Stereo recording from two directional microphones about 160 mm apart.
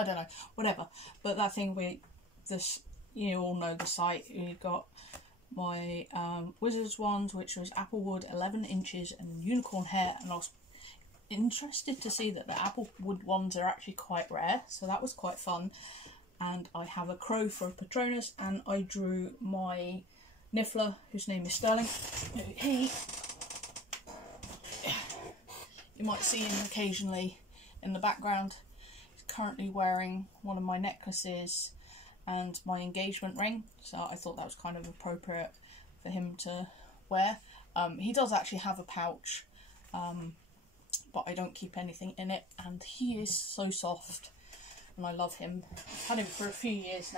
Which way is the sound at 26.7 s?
45° left (ahead or behind).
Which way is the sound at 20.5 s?
40° left (ahead or behind).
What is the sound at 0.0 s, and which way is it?
Speech, 40° left (ahead or behind).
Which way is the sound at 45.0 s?
50° left (ahead or behind).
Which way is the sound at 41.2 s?
45° left (ahead or behind).